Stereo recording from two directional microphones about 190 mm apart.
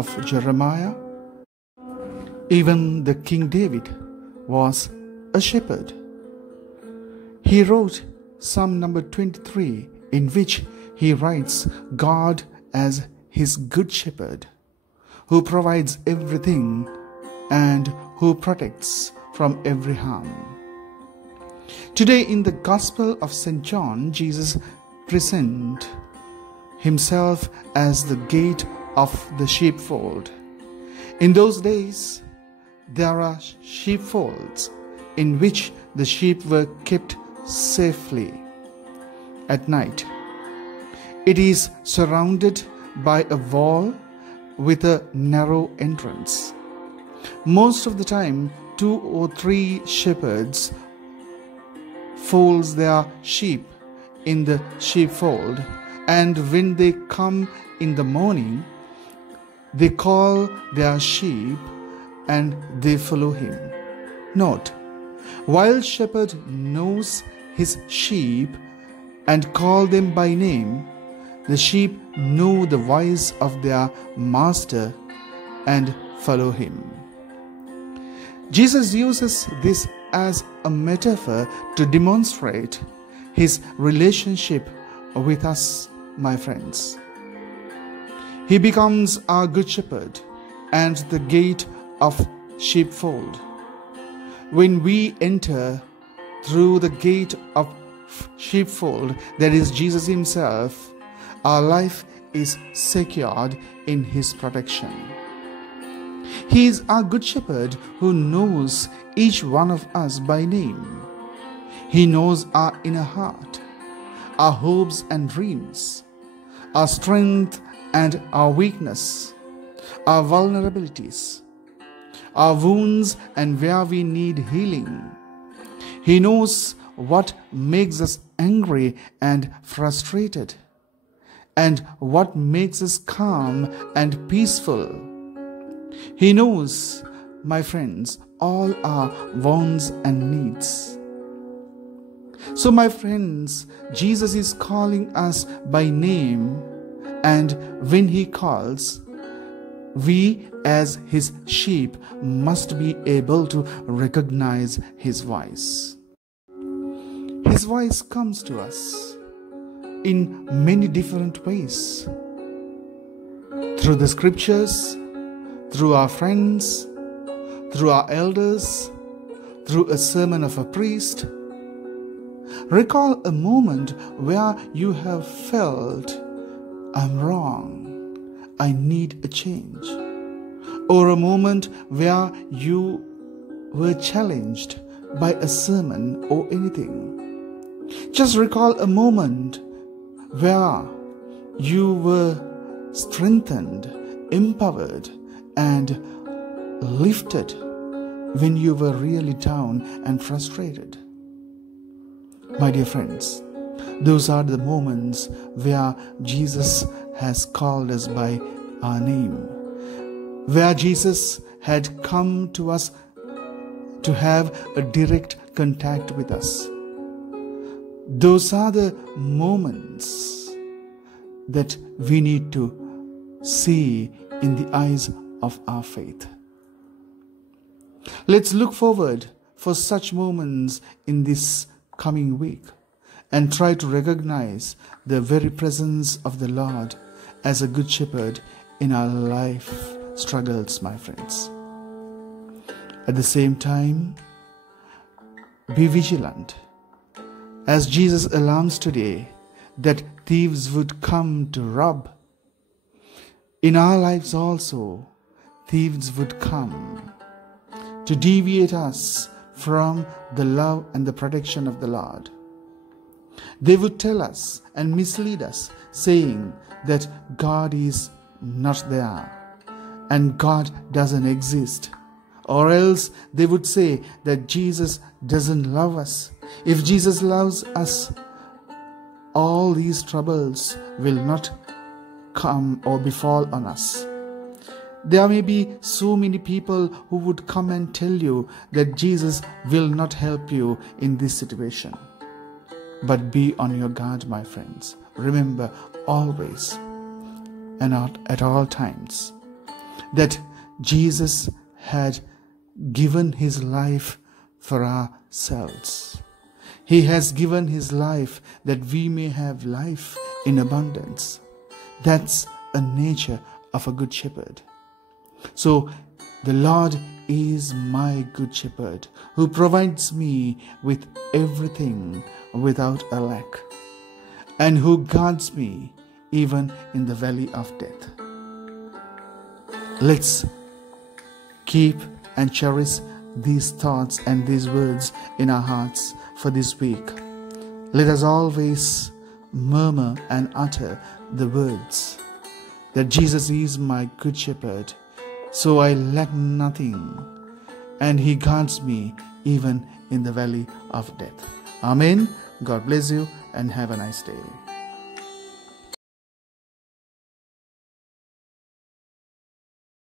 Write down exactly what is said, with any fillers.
of Jeremiah. Even the King David was a shepherd. He wrote Psalm number twenty-three, in which he writes God as his good shepherd, who provides everything and who protects from every harm. Today in the Gospel of Saint John, Jesus presents himself as the gate of the sheepfold. In those days, there are sheepfolds in which the sheep were kept safely at night. It is surrounded by a wall with a narrow entrance. Most of the time, two or three shepherds fold their sheep in the sheepfold, and when they come in the morning, they call their sheep and they follow him. Note, while shepherd knows his sheep and call them by name, the sheep know the voice of their master and follow him. Jesus uses this as a metaphor to demonstrate his relationship with us, my friends. He becomes our good shepherd and the gate of sheepfold. When we enter through the gate of sheepfold, that is Jesus himself, our life is secured in his protection. He is our good shepherd who knows each one of us by name. He knows our inner heart, our hopes and dreams, our strength and our weakness, our vulnerabilities, our wounds and where we need healing. He knows what makes us angry and frustrated, and what makes us calm and peaceful. He knows, my friends, all our wants and needs. So, my friends, Jesus is calling us by name, and when he calls, we as his sheep must be able to recognize his voice. His voice comes to us in many different ways. Through the scriptures, through our friends, through our elders, through a sermon of a priest. Recall a moment where you have felt, I'm wrong, I need a change. Or a moment where you were challenged by a sermon or anything. Just recall a moment where you were strengthened, empowered, and lifted when you were really down and frustrated. My dear friends, those are the moments where Jesus has called us by our name, where Jesus had come to us to have a direct contact with us. Those are the moments that we need to see in the eyes of our faith. Let's look forward for such moments in this coming week and try to recognize the very presence of the Lord as a good shepherd in our life struggles, my friends. At the same time, be vigilant, as Jesus alarms today that thieves would come to rob. In our lives also, thieves would come to deviate us from the love and the protection of the Lord. They would tell us and mislead us, saying that God is not there and God doesn't exist. Or else they would say that Jesus doesn't love us. If Jesus loves us, all these troubles will not come or befall on us. There may be so many people who would come and tell you that Jesus will not help you in this situation. But be on your guard, my friends. Remember always and at all times that Jesus had given his life for ourselves. He has given his life that we may have life in abundance. That's a nature of a good shepherd. So the Lord is my good shepherd who provides me with everything without a lack, and who guards me even in the valley of death. Let's keep and cherish these thoughts and these words in our hearts for this week. Let us always murmur and utter the words that Jesus is my good shepherd, so I lack nothing, and he guards me even in the valley of death. Amen. God bless you and have a nice day.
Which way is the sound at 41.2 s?
40° right (ahead or behind).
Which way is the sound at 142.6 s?
35° right (ahead or behind).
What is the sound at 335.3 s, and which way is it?
Music, 30° right (ahead or behind).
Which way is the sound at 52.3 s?
40° right (ahead or behind).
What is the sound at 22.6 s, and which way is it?
Speech, 40° right (ahead or behind).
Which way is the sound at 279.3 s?
25° right (ahead or behind).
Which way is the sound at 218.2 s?
35° right (ahead or behind).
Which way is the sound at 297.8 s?
30° right (ahead or behind).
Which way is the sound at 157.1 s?
35° right (ahead or behind).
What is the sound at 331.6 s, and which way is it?
Music, 35° right (ahead or behind).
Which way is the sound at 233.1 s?
30° right (ahead or behind).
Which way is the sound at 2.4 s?
45° right (ahead or behind).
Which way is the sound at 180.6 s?
35° right (ahead or behind).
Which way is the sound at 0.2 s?
40° right (ahead or behind).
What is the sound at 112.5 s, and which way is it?
A man's voice, 40° right (ahead or behind).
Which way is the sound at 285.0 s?
30° right (ahead or behind).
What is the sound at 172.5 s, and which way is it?
Speech, 35° right (ahead or behind).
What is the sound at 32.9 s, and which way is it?
Speech, 40° right (ahead or behind).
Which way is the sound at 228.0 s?
35° right (ahead or behind).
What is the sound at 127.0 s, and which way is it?
A man's voice, 35° right (ahead or behind).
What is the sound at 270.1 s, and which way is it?
Speech, 30° right (ahead or behind).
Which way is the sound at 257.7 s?
25° right (ahead or behind).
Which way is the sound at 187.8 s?
30° right (ahead or behind).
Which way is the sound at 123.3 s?
40° right (ahead or behind).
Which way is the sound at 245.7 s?
30° right (ahead or behind).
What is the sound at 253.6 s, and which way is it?
Speech, 40° right (ahead or behind).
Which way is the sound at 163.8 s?
40° right (ahead or behind).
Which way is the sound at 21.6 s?
35° right (ahead or behind).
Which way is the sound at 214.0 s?
40° right (ahead or behind).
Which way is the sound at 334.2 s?
30° right (ahead or behind).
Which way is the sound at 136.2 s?
40° right (ahead or behind).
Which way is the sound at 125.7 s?
40° right (ahead or behind).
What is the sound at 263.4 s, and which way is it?
Speech, 30° right (ahead or behind).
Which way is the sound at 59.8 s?
40° right (ahead or behind).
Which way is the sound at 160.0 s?
40° right (ahead or behind).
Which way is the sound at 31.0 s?
40° right (ahead or behind).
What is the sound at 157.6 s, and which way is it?
Speech, 35° right (ahead or behind).